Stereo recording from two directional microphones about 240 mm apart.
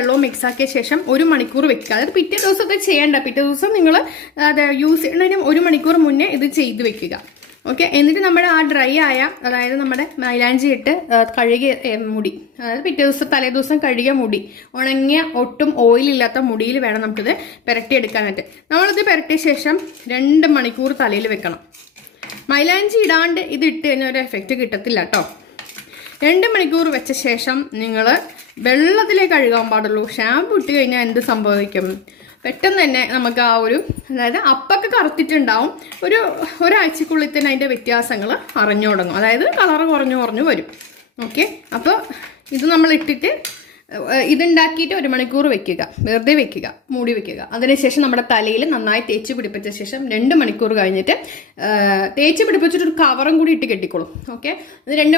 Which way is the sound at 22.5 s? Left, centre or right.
Left.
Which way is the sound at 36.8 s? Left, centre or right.
Left.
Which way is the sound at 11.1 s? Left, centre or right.
Left.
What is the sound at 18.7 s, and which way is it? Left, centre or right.
A woman's voice, left.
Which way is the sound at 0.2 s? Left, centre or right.
Left.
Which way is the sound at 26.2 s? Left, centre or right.
Left.